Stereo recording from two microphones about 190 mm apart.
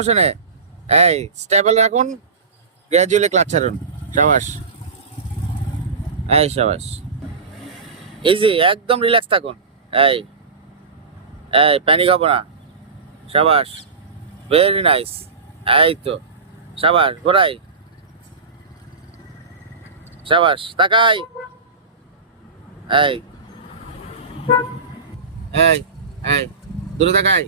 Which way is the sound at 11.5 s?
30° right (ahead or behind).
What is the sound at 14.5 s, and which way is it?
Speech, 30° right (ahead or behind).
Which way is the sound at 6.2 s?
35° right (ahead or behind).